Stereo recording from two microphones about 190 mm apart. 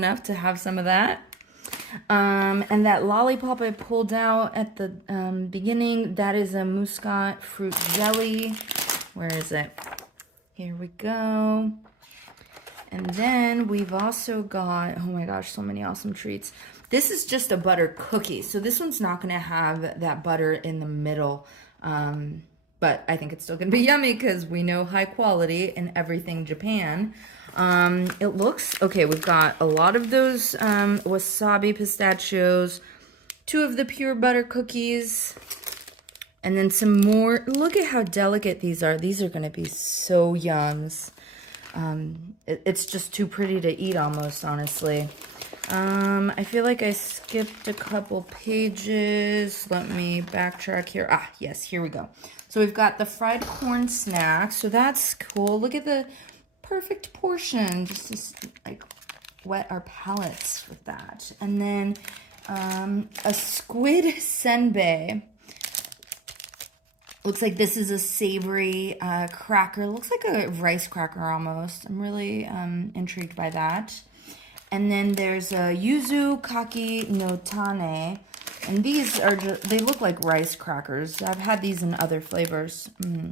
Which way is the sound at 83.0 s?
20° right (ahead or behind).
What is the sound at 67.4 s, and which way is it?
A woman's voice, 40° right (ahead or behind).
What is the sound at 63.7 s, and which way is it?
A woman's voice, 50° right (ahead or behind).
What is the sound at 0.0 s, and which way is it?
Speech, 65° right (ahead or behind).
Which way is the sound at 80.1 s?
30° right (ahead or behind).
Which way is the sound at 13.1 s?
50° right (ahead or behind).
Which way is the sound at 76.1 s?
40° right (ahead or behind).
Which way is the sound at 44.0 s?
55° right (ahead or behind).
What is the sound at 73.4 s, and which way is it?
Speech, 30° right (ahead or behind).